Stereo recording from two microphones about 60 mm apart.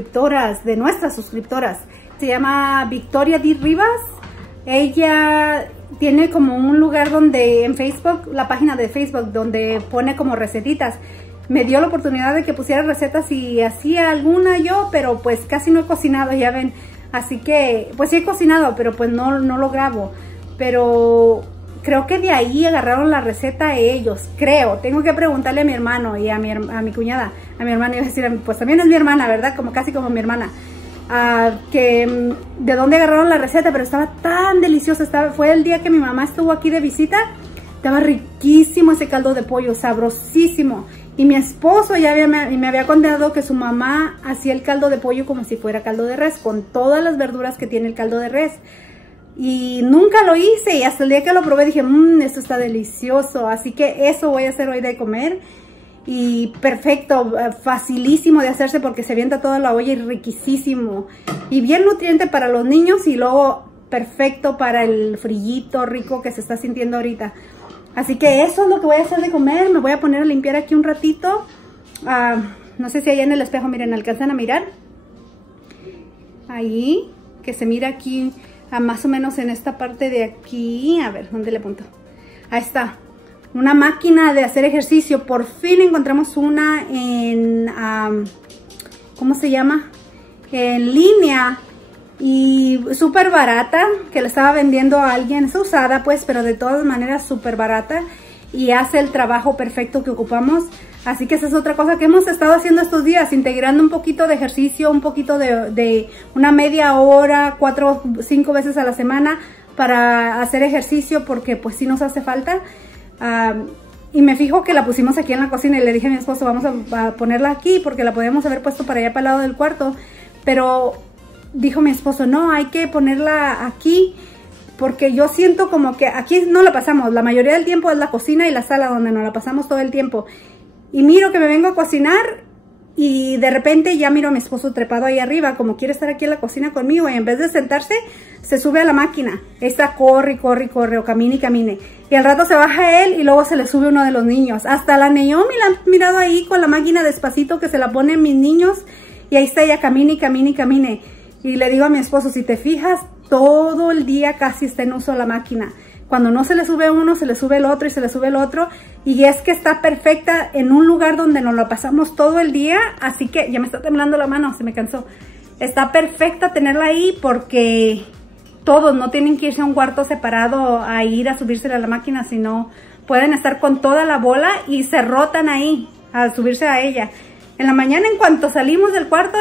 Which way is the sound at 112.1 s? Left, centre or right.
Left.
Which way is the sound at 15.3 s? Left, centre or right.
Left.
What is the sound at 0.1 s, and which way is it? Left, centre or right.
A woman's voice, left.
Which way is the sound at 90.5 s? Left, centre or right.
Left.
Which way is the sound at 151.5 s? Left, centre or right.
Left.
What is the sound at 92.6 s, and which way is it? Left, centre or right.
A woman's voice, left.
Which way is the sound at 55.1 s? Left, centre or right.
Left.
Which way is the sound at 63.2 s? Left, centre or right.
Left.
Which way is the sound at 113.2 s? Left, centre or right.
Left.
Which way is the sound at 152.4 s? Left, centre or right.
Left.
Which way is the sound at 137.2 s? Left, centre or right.
Left.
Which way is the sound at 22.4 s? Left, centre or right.
Left.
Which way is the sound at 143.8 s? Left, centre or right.
Centre.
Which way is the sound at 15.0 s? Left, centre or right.
Left.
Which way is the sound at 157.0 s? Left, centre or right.
Left.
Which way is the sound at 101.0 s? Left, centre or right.
Left.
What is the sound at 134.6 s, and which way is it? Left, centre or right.
A woman's voice, left.